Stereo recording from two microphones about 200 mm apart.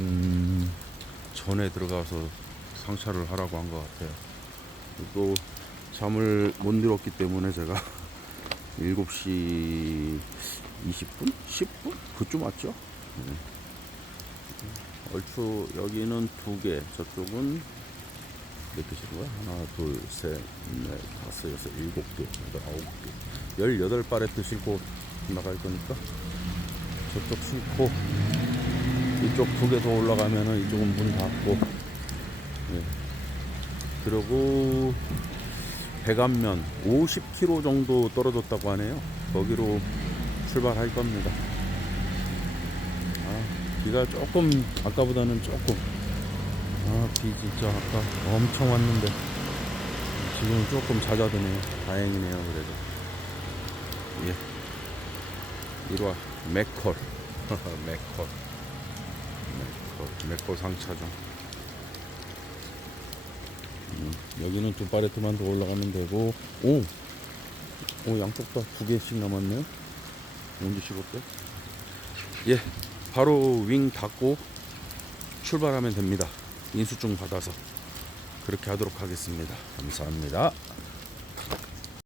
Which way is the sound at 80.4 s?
10° left (ahead or behind).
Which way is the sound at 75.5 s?
Centre (ahead or behind).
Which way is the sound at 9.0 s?
10° right (ahead or behind).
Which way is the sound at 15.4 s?
15° left (ahead or behind).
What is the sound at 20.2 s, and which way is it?
Speech, 15° left (ahead or behind).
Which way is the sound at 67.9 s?
20° left (ahead or behind).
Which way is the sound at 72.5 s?
Centre (ahead or behind).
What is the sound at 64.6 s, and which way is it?
Speech, 30° left (ahead or behind).